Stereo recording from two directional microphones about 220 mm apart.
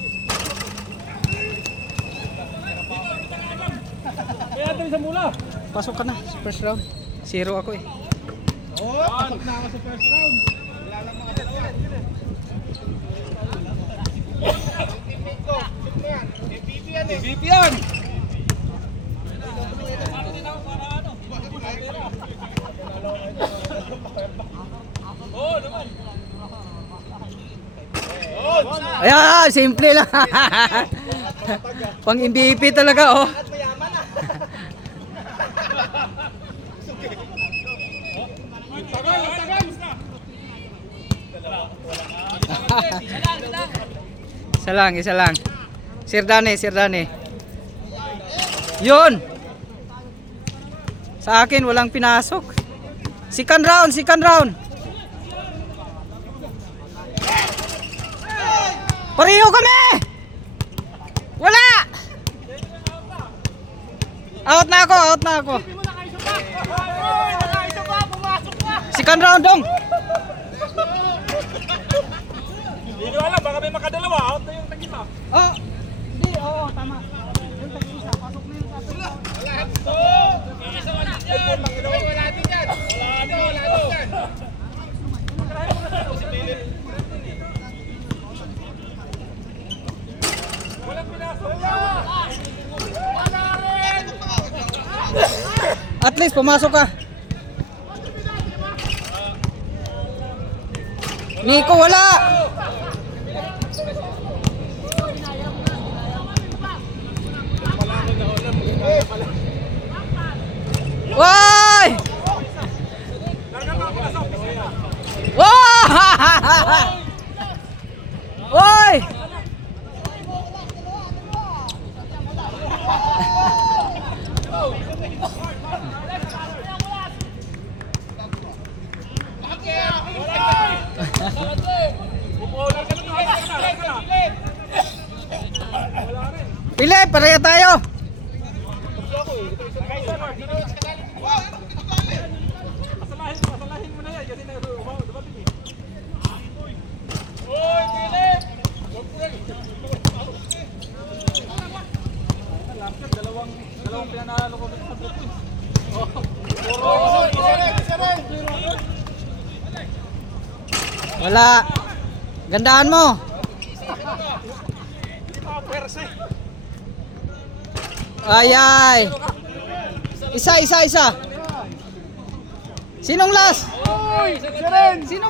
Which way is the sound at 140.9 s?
35° left (ahead or behind).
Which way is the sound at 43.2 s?
30° left (ahead or behind).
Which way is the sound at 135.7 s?
30° right (ahead or behind).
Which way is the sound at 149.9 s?
45° left (ahead or behind).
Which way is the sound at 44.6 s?
Centre (ahead or behind).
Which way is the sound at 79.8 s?
40° left (ahead or behind).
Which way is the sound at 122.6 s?
30° left (ahead or behind).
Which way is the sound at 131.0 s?
10° left (ahead or behind).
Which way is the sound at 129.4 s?
45° left (ahead or behind).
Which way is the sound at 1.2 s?
50° left (ahead or behind).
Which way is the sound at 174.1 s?
40° left (ahead or behind).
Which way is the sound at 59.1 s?
10° right (ahead or behind).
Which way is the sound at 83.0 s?
40° left (ahead or behind).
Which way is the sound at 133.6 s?
30° left (ahead or behind).